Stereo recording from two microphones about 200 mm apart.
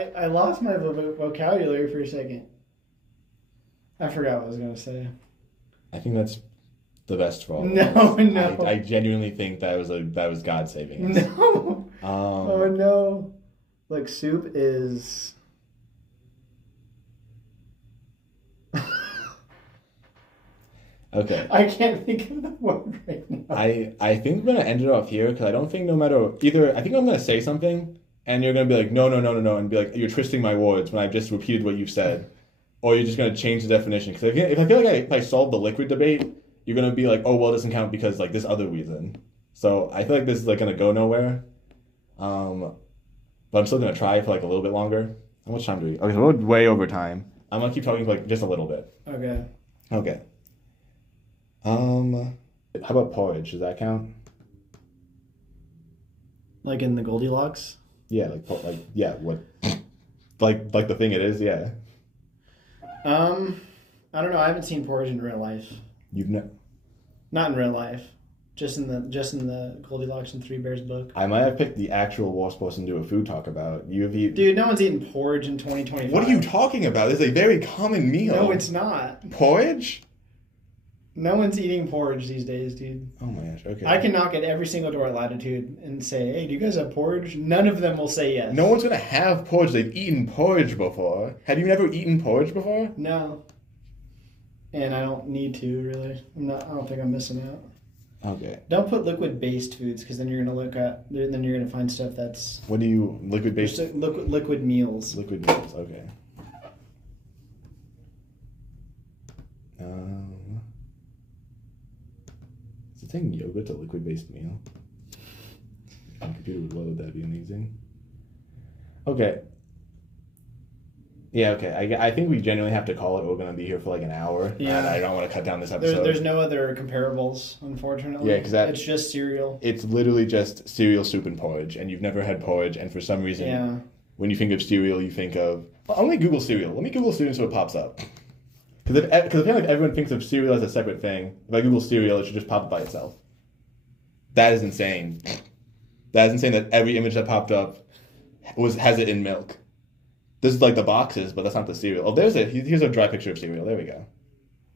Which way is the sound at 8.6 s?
35° left (ahead or behind).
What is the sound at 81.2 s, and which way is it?
Speech, 40° right (ahead or behind).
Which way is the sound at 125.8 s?
40° right (ahead or behind).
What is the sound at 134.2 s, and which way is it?
Speech, 40° left (ahead or behind).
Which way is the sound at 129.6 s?
40° left (ahead or behind).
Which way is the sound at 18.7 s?
40° right (ahead or behind).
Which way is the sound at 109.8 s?
35° left (ahead or behind).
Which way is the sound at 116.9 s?
35° left (ahead or behind).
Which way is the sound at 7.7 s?
40° right (ahead or behind).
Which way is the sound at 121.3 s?
35° left (ahead or behind).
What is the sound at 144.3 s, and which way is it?
Speech, 40° left (ahead or behind).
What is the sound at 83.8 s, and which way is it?
Speech, 40° right (ahead or behind).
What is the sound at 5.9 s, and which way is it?
Speech, 35° left (ahead or behind).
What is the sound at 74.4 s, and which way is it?
Speech, 40° right (ahead or behind).